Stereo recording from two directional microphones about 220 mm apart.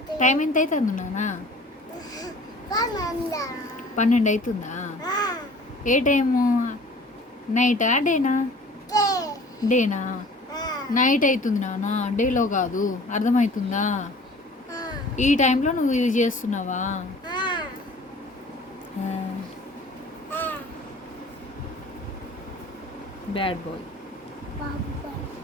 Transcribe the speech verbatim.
Time ఎంత అవుతుంది నాన్న? పన్నెండు అవుతుందా? ఏ టైము? నైటా డేనా? డేనా? నైట్ అవుతుంది నాన్న, డేలో కాదు. అర్థమవుతుందా? ఈ టైంలో నువ్వు యూజ్ చేస్తున్నావా? Bad boy.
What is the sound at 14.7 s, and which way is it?
Child singing, 15° left (ahead or behind).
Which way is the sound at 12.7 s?
35° left (ahead or behind).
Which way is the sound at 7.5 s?
35° left (ahead or behind).